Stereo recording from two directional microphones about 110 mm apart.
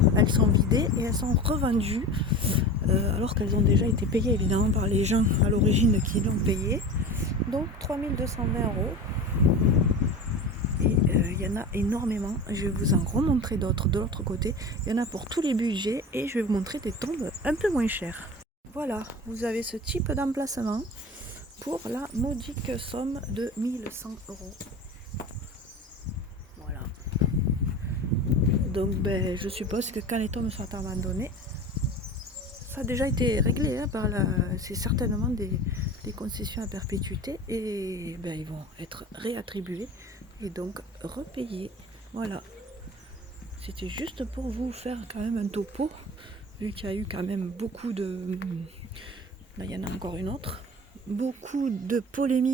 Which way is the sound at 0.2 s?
45° right (ahead or behind).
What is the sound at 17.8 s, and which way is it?
Speech, 15° right (ahead or behind).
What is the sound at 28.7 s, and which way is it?
Speech, 55° right (ahead or behind).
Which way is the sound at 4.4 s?
85° right.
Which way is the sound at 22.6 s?
50° right (ahead or behind).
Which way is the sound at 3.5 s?
40° right (ahead or behind).